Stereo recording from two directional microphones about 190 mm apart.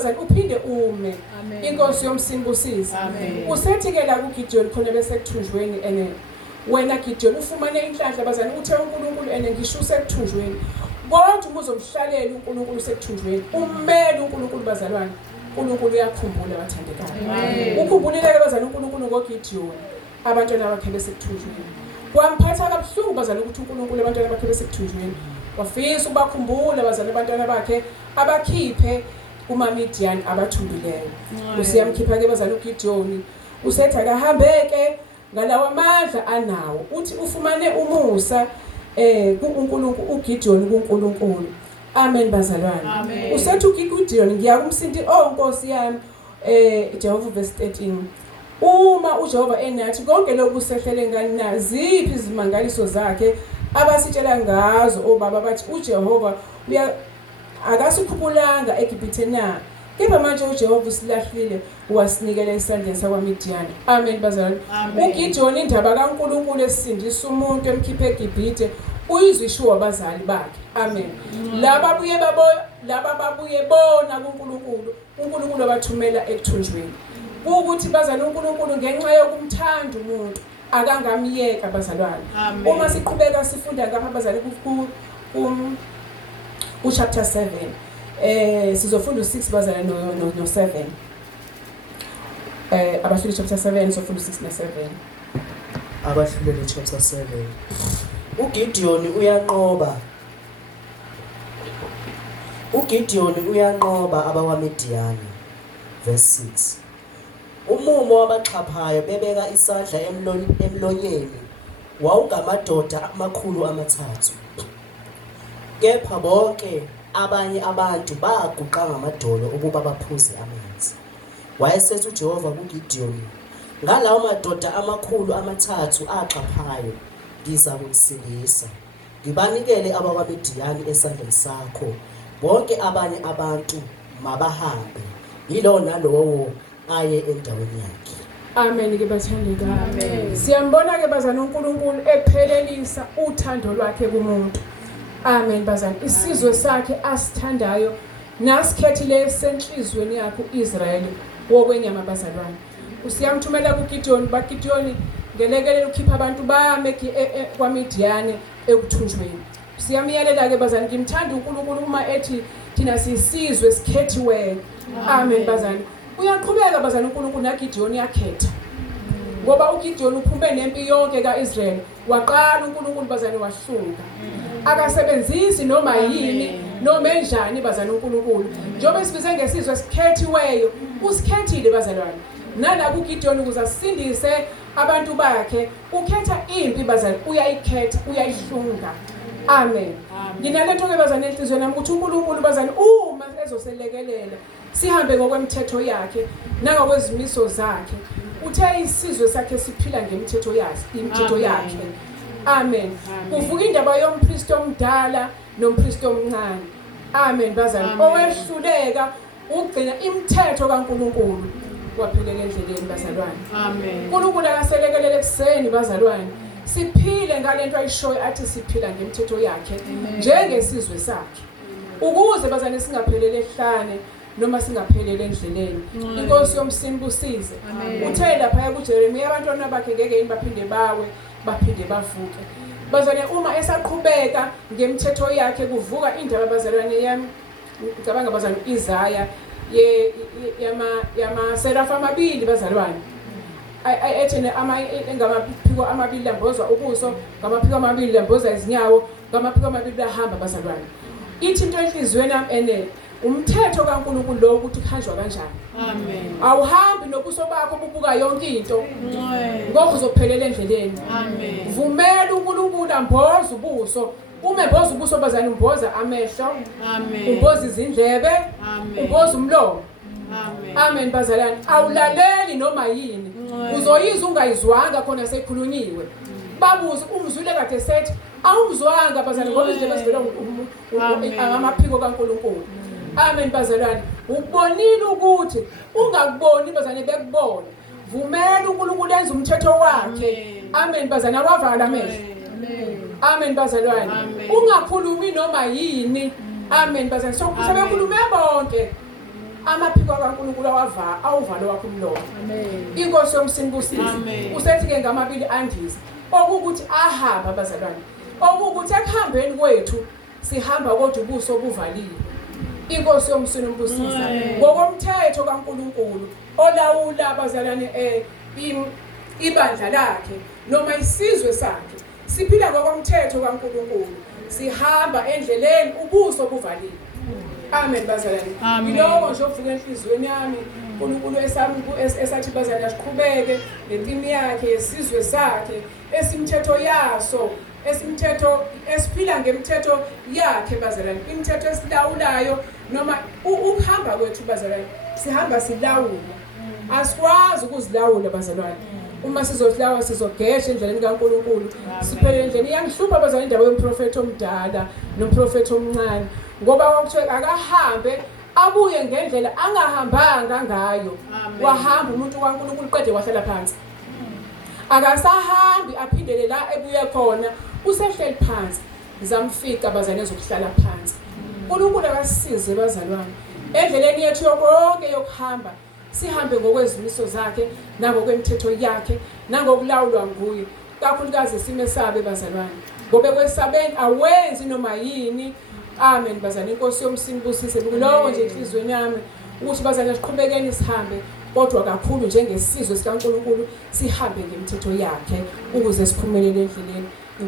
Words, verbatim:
uphinde ume inkosi yomsimbusisi usethi ke la kuGideon khona bese kuthunjweni ene wena Gideon ufumane inhlanhla bazana uthe uNkulunkulu ene ngisho usekuthunjweni kodwa uma uzomhlalela uNkulunkulu usekuthunjweni umele uNkulunkulu bazalwane uNkulunkulu uyakhumbula bathandekayo ukhumbulile bazana uNkulunkulu ngoGideon abantwana bakhe besekuthunjweni kwamphatha kabuhlungu bazana ukuthi uNkulunkulu abantwana bakhe besekuthunjweni wafisa ukubakhumbula bazana abantwana bakhe abakhiphe uMamidian abathumbileyo usiyamkhipha ke bazana uGideon usethi akahambeke ngalawa amandla anawo uthi ufumane umusa eh kuNkulunkulu uGideon kuNkulunkulu amen bazalwane usethi uGideon ngiyakumsindi oh Nkosi yami eh Jehova verse thirteen uma uJehova enathi konke lokusehlele ngani naziphi izimangaliso zakhe abasitshela ngazo obaba bathi uJehova uya akasikhuphulanga eGibhithe na kepha manje uJehova usilahlile wasinikela esandleni sakwaMidian amen bazalwane uGideon indaba kaNkulunkulu esindisa umuntu emkhiphe eGibhithe uyizwishiwa abazali bakhe amen laba buye babo laba babuye bona kuNkulunkulu uNkulunkulu abathumela ekuthunjweni ukuthi bazalwane uNkulunkulu ngenxa yokumthanda umuntu akangamiyeka bazalwane uma siqhubeka sifunda ngapha bazalwane um u chapter seven eh sizofunda six bazalwane no no seven eh abashuli chapter seven sizofunda six na seven abashuli chapter seven uGideon uyanqoba uGideon uyanqoba abakwaMidian verse six umumo wabaxhaphayo bebeka isandla emlonyeni wawungamadoda amakhulu amathathu kepha bonke abanye abantu baguqa ngamadolo ukuba baphuze amanzi wayesethi uJehova kuGideon ngalawo madoda amakhulu amathathu axhaphayo ngiza kusilisa ngibanikele abakwaMidian esandleni sakho bonke abanye abantu mabahambe yilo nalowo aye endaweni yakhe amen ke bathandeka amen siyambona ke bazana uNkulunkulu ephelelisa uthando lwakhe kumuntu amen bazana isizwe sakhe asithandayo nasikhethile senhlizweni yakhe uIsrael wokwenyama bazalwane usiyamthumela kuGideon baGideon ngelekelela ukhipha abantu bame kwaMidian ekuthunjweni siyamiyelela ke bazana ngimthanda uNkulunkulu uma ethi thina sisizwe sikhethiwe amen bazana uyaqhubeka bazana uNkulunkulu naGideon yakhetha ngoba uGideon uphume nempi yonke kaIsrael waqala uNkulunkulu bazana wahlunga akasebenzisi noma yini noma enjani bazana uNkulunkulu njengoba sibize ngesizwe sikhethiweyo usikhethile bazalwane nala kuGideon ukuzasindise abantu bakhe ukhetha impi bazana uyayikhetha uyayihlunga amen nginalento ke bazana enhlizweni nami ukuthi uNkulunkulu bazana uma ezoselekelela sihambe ngokwemthetho yakhe nangokwezimiso zakhe uthe isizwe sakhe siphila ngemithetho yakhe imithetho yakhe Amen. Kuvuka indaba yompristi omdala nompristi omncane. Amen bazalwane. Owehluleka ukugcina imithetho kaNkulunkulu waphelela endleleni bazalwane. Amen. uNkulunkulu akaselekelele ekseni bazalwane. Siphile ngalento ayishoyo athi siphila ngemithetho yakhe njengesizwe sakhe. Ukuze bazalwane singaphelele ehlane noma singaphelele endleleni. Inkosi yomsimba usize. Uthe lapha kuJeremiya abantwana bakhe ngeke yini baphinde bawe baphinde bavuke. Bazalwane uma esaqhubeka ngemithetho yakhe kuvuka indaba bazalwane yami ngicabanga bazalwane Isaya ye yama yama serafa amabili bazalwane. Ayethene ama engamaphiko amabili lambozwa ubuso, ngamaphiko amabili lamboza izinyawo, ngamaphiko amabili lahamba bazalwane. Ithi into enhlizweni yami ene umthetho kaNkulunkulu lo ukuthi kuhanjwa kanjani. Amen. Awuhambi nobuso bakho bubuka yonke into. Ngoba uzophelela endleleni. Amen. Vumela uNkulunkulu amboza ubuso. Uma emboza ubuso bazalwane umboza amehlo. Amen. Umboza izindlebe. Amen. Umboza umlomo. Amen. Amen bazalwane. Awulaleli noma yini. Uzoyiza ungayizwanga khona sekhulunyiwe. Babuze umzwile kade sethi awumzwanga bazalwane ngoba izindlebe zivela ngamaphiko kaNkulunkulu. Amen bazalwane. Ukubonile ukuthi ungakuboni bazalwane bekubona. Vumela uNkulunkulu enze umthetho wakhe. Amen bazalwane awavala amehlo. Amen bazalwane. Ungakhulumi noma yini. Amen bazalwane. So sebekhulume bonke. Amaphiko kaNkulunkulu awavala awuvalo wakho umlomo. Amen. Inkosi yomsimba usize. Usethi ke ngamabili andisa. Okukuthi ahamba bazalwane. Okukuthi ekuhambeni kwethu sihamba kodwa ubuso buvaliwe. Inkosi yomsimba usize. Ngokomthetho kaNkulunkulu olawula abazalwane eh ibandla lakhe noma isizwe sakhe. Siphila ngokomthetho kaNkulunkulu. Sihamba endleleni ubuso buvaliwe. Amen bazalwane. Yiloko nje ovuka enhlizweni yami uNkulunkulu esami esathi bazalwane asiqhubeke nempilo yakhe yesizwe sakhe esimthetho yaso esimthetho esiphila ngemithetho yakhe bazalwane. Imithetho esilawulayo noma ukuhamba kwethu bazalwane sihamba silawula. Asikwazi ukuzilawula bazalwane. Uma sizohlawa sizogesha endleleni kaNkulunkulu siphele endleleni yangihlupha bazalwane indaba yomprofeti omdala nomprofeti omncane ngoba wakuthiwa akahambe abuye ngendlela angahambanga ngayo. Wahamba umuntu kaNkulunkulu qede wahlala phansi. Akasahambi aphindele la ebuye khona usehleli phansi. Zamfika bazalwane zokuhlala phansi. uNkulunkulu akasize bazalwane endleleni yethu yonke yokuhamba sihambe ngokwezimiso zakhe nangokwemithetho yakhe nangokulawulwa nguye kakhulukazi simesabe bazalwane ngoba kwesabeni awenzi noma yini. Amen bazalwane. Inkosi yomsimba usise kuloko nje enhlizweni yami ukuthi bazalwane siqhubekeni sihambe kodwa kakhulu njengesizwe sikaNkulunkulu sihambe ngemithetho yakhe ukuze siphumelele endleleni.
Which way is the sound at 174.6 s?
25° right (ahead or behind).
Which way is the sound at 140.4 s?
25° left (ahead or behind).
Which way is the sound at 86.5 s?
25° right (ahead or behind).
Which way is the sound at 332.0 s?
40° right (ahead or behind).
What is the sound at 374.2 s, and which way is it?
A woman's voice, 25° right (ahead or behind).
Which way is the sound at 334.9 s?
40° right (ahead or behind).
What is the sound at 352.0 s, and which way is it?
A woman's voice, 25° right (ahead or behind).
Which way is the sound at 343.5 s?
55° right (ahead or behind).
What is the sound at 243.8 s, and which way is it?
A woman's voice, 25° right (ahead or behind).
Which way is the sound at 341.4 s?
55° right (ahead or behind).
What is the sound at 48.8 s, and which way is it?
Speech, 25° right (ahead or behind).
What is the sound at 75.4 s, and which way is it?
Speech, 30° right (ahead or behind).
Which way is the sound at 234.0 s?
25° right (ahead or behind).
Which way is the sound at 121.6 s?
30° left (ahead or behind).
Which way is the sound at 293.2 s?
25° right (ahead or behind).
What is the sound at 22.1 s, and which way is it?
A woman's voice, 25° right (ahead or behind).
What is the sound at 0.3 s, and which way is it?
A woman's voice, 25° right (ahead or behind).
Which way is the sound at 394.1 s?
25° right (ahead or behind).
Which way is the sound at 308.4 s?
25° right (ahead or behind).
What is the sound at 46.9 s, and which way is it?
Speech, 25° right (ahead or behind).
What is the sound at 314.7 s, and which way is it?
A woman's voice, 25° right (ahead or behind).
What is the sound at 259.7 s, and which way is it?
A woman's voice, 25° right (ahead or behind).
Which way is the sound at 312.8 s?
25° right (ahead or behind).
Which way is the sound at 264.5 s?
25° right (ahead or behind).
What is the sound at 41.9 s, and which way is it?
A woman's voice, 30° right (ahead or behind).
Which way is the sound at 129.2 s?
30° left (ahead or behind).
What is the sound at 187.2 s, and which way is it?
A woman's voice, 25° right (ahead or behind).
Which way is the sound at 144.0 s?
10° right (ahead or behind).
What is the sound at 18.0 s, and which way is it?
A woman's voice, 30° right (ahead or behind).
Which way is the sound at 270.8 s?
25° right (ahead or behind).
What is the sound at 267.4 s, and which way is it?
A woman's voice, 25° right (ahead or behind).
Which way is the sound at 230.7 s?
25° right (ahead or behind).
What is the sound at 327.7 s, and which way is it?
A woman's voice, 45° right (ahead or behind).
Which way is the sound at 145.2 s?
15° right (ahead or behind).